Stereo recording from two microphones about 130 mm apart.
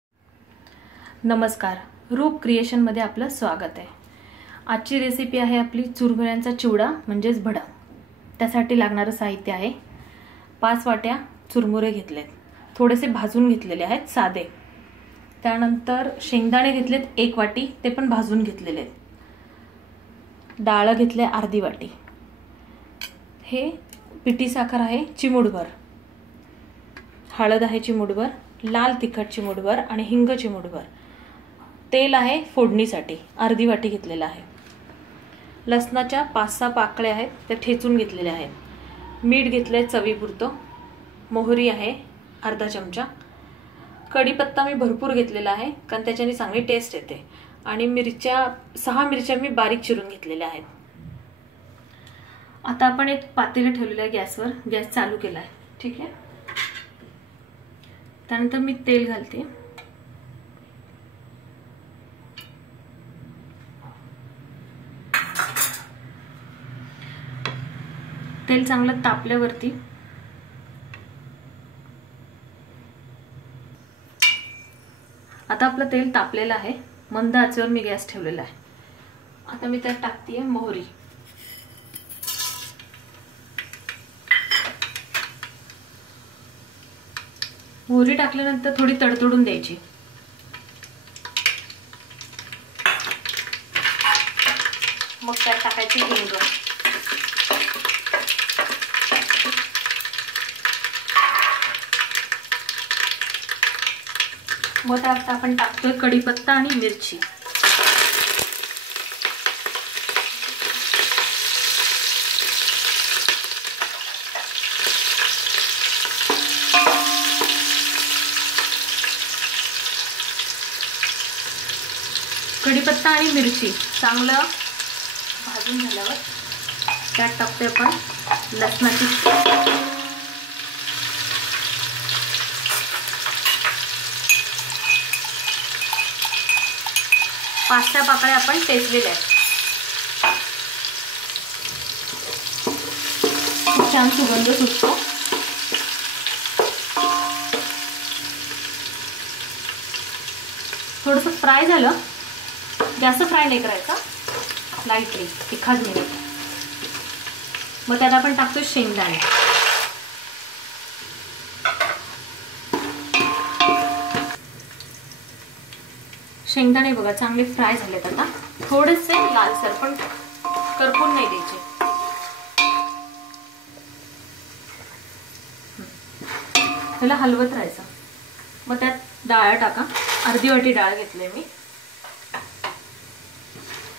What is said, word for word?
नमस्कार, रूप क्रिएशनमध्ये आपलं स्वागत आहे। आजची रेसिपी आहे आपली चुरमुऱ्यांचा चिवडा म्हणजेच भडा। त्यासाठी लागणारे साहित्य आहे पाच वाट्या चुरमुरे घेतलेत, थोडेसे भाजून घेतलेले आहेत साधे। त्यानंतर शेंगदाणे घेतलेत एक वाटी, ते पण भाजून घेतलेले आहेत। डाळ घेतले अर्धी वाटी। हे पिठी साखर आहे चिमूटभर, हळद आहे चिमूटभर, लाल तिखट चिमूटभर आणि हिंग चिमूटभर। तेल आहे फोडणीसाठी अर्धी वाटी घेतलेला आहे। लसणाच्या पाच सहा पाकळ्या आहेत, ते ठेचून घेतलेले आहेत। मीठ घेतले चवीपुरतं, मोहरी आहे अर्धा चमचा, कढीपत्ता मी भरपूर घेतलेला आहे कारण त्याच्याने चांगली टेस्ट येते, आणि मिरच्या सहा मिरच्या मी बारीक चिरून घेतलेल्या आहेत। आता आपण एक पातेलं ठेवलेलं आहे गॅसवर, गॅस चालू केला आहे, ठीक आहे। त्यानंतर मी तेल घालते। तेल चांगलं तापल्यावरती आता आपलं तेल तापलेलं आहे, मंद आचेवर मी गॅस ठेवलेला आहे। आता मी त्यात टाकतेय मोहरी, मोहरी टाकल्यानंतर थोडी तडतडून द्यायची। मग त्यात टाकायची हिंग, मग त्यात आपण टाकतोय कढीपत्ता आणि मिरची। कढीपत्ता आणि मिरची चांगलं भाजून झाल्यावर त्यात टाकतोय आपण लसणाची पाच सहा पाकळ्या आपण ठेचलेल्या आहेत। छान सुगंध सुटतो। थोडंसं फ्राय झालं, जास्त फ्राय नाही करायचा, लाईटली एखाद मिनिट। मग त्यात आपण टाकतो शेंगदाणे, शेंगदाणे बघा चांगले फ्राय झालेत। आता थोडेसे लालसर, पण करपून नाही द्यायचे। त्याला हलवत राहायचं। मग त्यात डाळ टाका, अर्धी वाटी डाळ घेतली मी।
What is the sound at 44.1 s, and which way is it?
A woman's voice, 5° right (ahead or behind).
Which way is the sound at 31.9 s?
5° left (ahead or behind).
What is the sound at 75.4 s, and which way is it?
A woman's voice, 35° left (ahead or behind).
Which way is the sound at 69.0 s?
40° left (ahead or behind).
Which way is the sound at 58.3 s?
45° left (ahead or behind).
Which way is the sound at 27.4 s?
10° left (ahead or behind).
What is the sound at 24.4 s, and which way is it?
A woman's voice, centre (ahead or behind).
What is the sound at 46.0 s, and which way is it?
A woman's voice, centre (ahead or behind).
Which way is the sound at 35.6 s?
Centre (ahead or behind).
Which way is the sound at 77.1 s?
25° left (ahead or behind).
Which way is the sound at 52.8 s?
45° left (ahead or behind).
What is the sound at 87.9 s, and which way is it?
A woman's voice, 45° left (ahead or behind).